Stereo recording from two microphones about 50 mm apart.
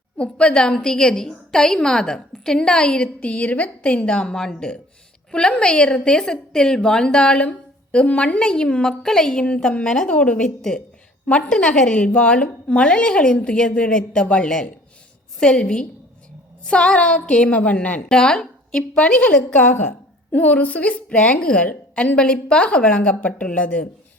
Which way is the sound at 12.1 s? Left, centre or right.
Left.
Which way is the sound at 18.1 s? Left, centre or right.
Centre.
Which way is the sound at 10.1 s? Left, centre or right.
Left.